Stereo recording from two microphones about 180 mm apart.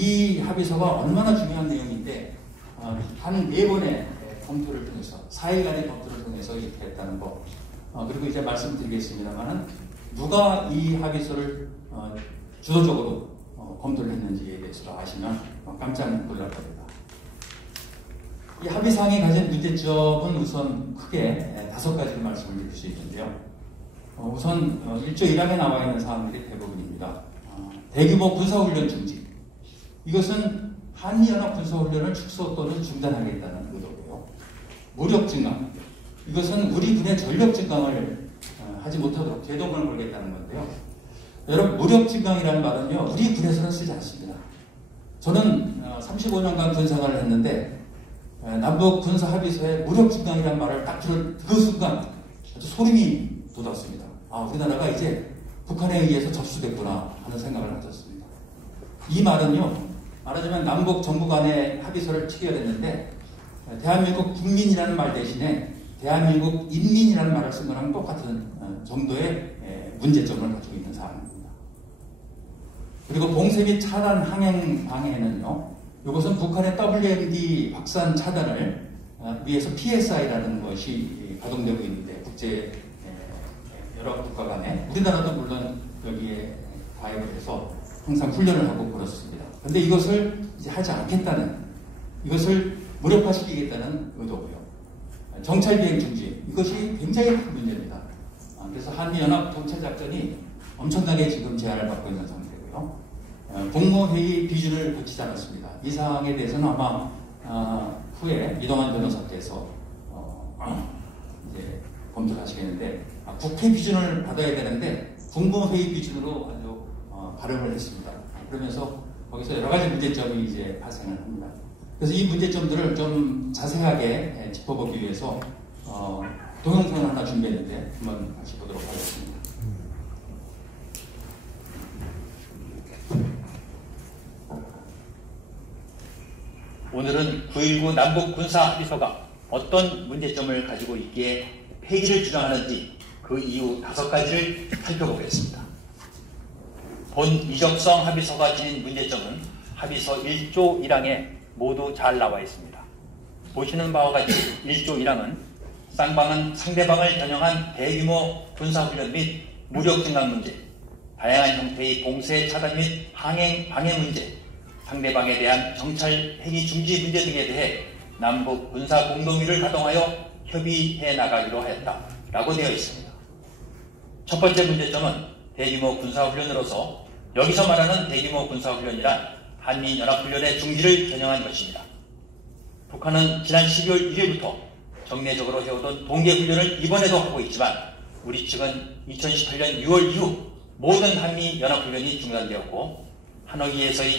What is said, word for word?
이 합의서가 얼마나 중요한 내용인데 한 네 번의 검토를 통해서 사 일간의 검토를 통해서 이렇게 했다는 거. 어, 그리고 이제 말씀드리겠습니다만은 누가 이 합의서를 어, 주도적으로 어, 검토를 했는지에 대해서 아시면 어, 깜짝 놀랄 겁니다. 이 합의사항이 가진 문제점은 우선 크게 다섯 가지를 말씀을 드릴 수 있는데요. 어, 우선 어, 일 조 일 항에 나와 있는 사항들이 대부분입니다. 어, 대규모 군사훈련 중지. 이것은 한미연합 군사훈련을 축소 또는 중단하겠다는 의도고요. 무력 증강. 이것은 우리 군의 전력 증강을 어, 하지 못하도록 제동을 걸겠다는 건데요. 여러분, 무력 증강이라는 말은요, 우리 군에서는 쓰지 않습니다. 저는 어, 삼십오 년간 군생활을 했는데 에, 남북 군사 합의서에 무력 증강이라는 말을 딱 들은 그 순간 아주 소름이 돋았습니다. 아, 우리나라가 이제 북한에 의해서 접수됐구나 하는 생각을 가졌습니다. 이 말은요, 말하자면 남북 정부 간의 합의서를 치게 됐는데 대한민국 국민이라는 말 대신에 대한민국 인민이라는 말을 쓴 거랑 똑같은 정도의 문제점을 가지고 있는 사항입니다. 그리고 봉쇄 및 차단 항행 방해는요, 이것은 북한의 더블유엠디 확산 차단을 위해서 피에스아이라는 것이 가동되고 있는데, 국제 여러 국가 간에, 우리나라도 물론 여기에 가입을 해서 항상 훈련을 하고 그렇습니다. 그런데 이것을 이제 하지 않겠다는, 이것을 무력화시키겠다는 의도고요. 정찰 비행 중지, 이것이 굉장히 큰 문제입니다. 그래서 한미연합 정찰작전이 엄청나게 지금 제한을 받고 있는 상태고요. 국무회의 비준을 거치지 않았습니다. 이 사항에 대해서는 아마 어, 후에 이동환 변호사께서 어, 이제 검토를 하시겠는데, 아, 국회 비준을 받아야 되는데 국무회의 비준으로 아주 어, 발음을 했습니다. 그러면서 거기서 여러 가지 문제점이 이제 발생을 합니다. 그래서 이 문제점들을 좀 자세하게 짚어보기 위해서 어, 동영상을 하나 준비했는데 한번 같이 보도록 하겠습니다. 오늘은 구일구 남북 군사 합의서가 어떤 문제점을 가지고 있기에 폐기를 주장하는지 그 이유 다섯 가지를 살펴보겠습니다. 본 이적성 합의서가 지닌 문제점은 합의서 일 조 일 항에 모두 잘 나와 있습니다. 보시는 바와 같이 일 조 일 항은 쌍방은 상대방을 겨냥한 대규모 군사훈련 및 무력 증강 문제, 다양한 형태의 봉쇄 차단 및 항행 방해 문제, 상대방에 대한 정찰 행위 중지 문제 등에 대해 남북 군사 공동위를 가동하여 협의해 나가기로 하였다라고 되어 있습니다. 첫 번째 문제점은 대규모 군사훈련으로서 여기서 말하는 대규모 군사훈련이란 한미연합훈련의 중지를 겨냥한 것입니다. 북한은 지난 십이월 일일부터 정례적으로 해오던 동계훈련을 이번에도 하고 있지만 우리 측은 이천십팔 년 유월 이후 모든 한미연합훈련이 중단되었고 하노이에서의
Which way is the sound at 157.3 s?
20° left (ahead or behind).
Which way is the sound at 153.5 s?
25° left (ahead or behind).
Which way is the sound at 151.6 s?
25° left (ahead or behind).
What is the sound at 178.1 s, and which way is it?
A man's voice, 20° left (ahead or behind).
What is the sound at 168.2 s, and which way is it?
A man's voice, 20° left (ahead or behind).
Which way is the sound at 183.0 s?
20° left (ahead or behind).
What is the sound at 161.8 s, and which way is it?
A man's voice, 20° left (ahead or behind).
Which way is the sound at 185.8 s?
20° left (ahead or behind).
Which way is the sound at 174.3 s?
20° left (ahead or behind).